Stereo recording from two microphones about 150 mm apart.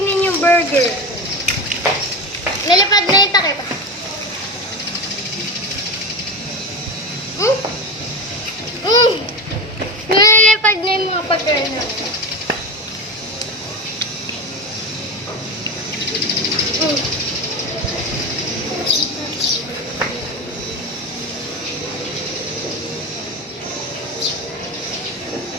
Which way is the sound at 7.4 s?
20° left (ahead or behind).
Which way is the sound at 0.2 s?
10° left (ahead or behind).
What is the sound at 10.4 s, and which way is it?
Child singing, 5° left (ahead or behind).